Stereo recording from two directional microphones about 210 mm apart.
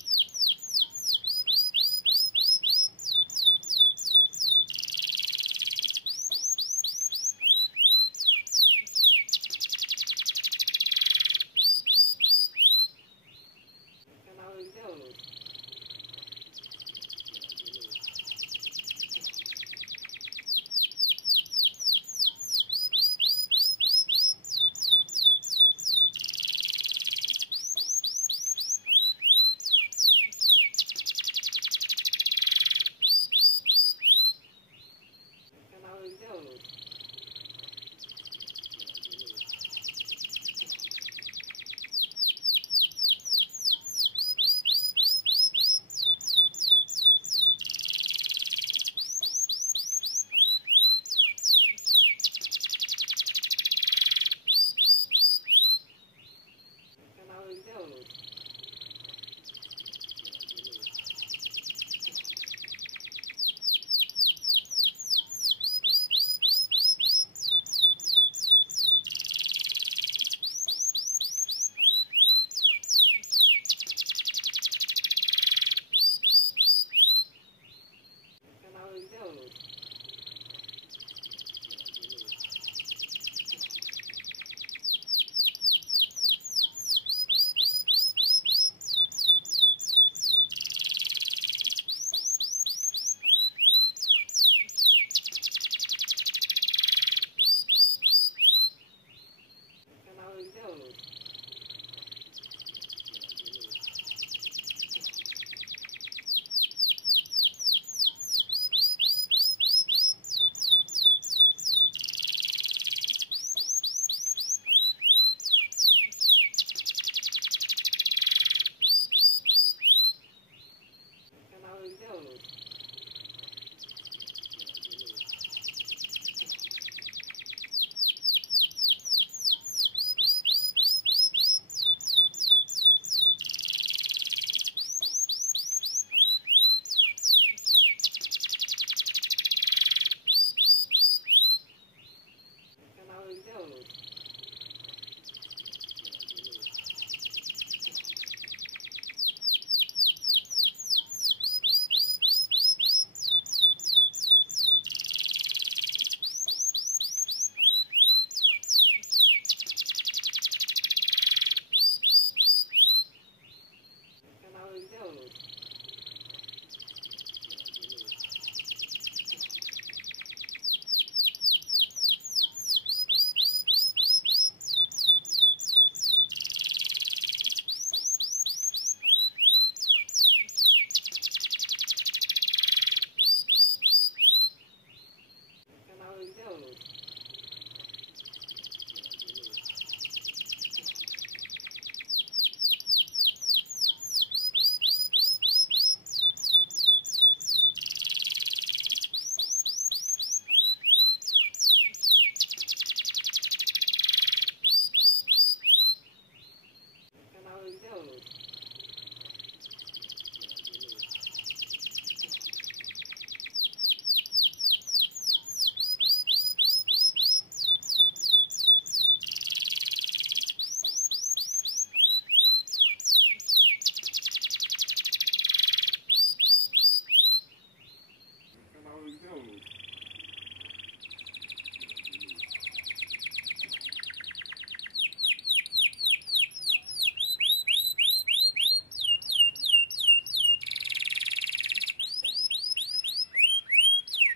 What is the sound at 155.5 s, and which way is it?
Chirp, 20° right (ahead or behind).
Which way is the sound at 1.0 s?
20° right (ahead or behind).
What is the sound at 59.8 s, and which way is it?
Bird, 20° right (ahead or behind).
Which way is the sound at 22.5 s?
20° right (ahead or behind).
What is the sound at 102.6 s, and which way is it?
Bird, 20° right (ahead or behind).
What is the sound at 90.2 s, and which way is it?
Bird, 20° right (ahead or behind).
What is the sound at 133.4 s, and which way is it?
Bird, 20° right (ahead or behind).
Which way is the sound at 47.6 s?
20° right (ahead or behind).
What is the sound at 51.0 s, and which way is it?
Bird, 20° right (ahead or behind).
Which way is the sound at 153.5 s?
20° right (ahead or behind).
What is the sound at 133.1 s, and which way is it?
Chirp tone, centre (ahead or behind).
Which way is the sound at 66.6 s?
20° right (ahead or behind).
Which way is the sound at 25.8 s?
20° right (ahead or behind).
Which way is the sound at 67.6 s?
20° right (ahead or behind).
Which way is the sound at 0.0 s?
15° right (ahead or behind).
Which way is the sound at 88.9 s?
20° right (ahead or behind).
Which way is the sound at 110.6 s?
20° right (ahead or behind).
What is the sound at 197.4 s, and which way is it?
Frog, 20° right (ahead or behind).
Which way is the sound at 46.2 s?
20° right (ahead or behind).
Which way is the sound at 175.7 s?
20° right (ahead or behind).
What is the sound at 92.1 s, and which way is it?
Chirp, 15° right (ahead or behind).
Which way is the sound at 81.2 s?
20° right (ahead or behind).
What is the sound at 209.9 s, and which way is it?
Bird, 20° right (ahead or behind).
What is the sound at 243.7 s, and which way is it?
Alarm, 25° right (ahead or behind).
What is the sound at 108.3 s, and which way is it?
Chirp, 20° right (ahead or behind).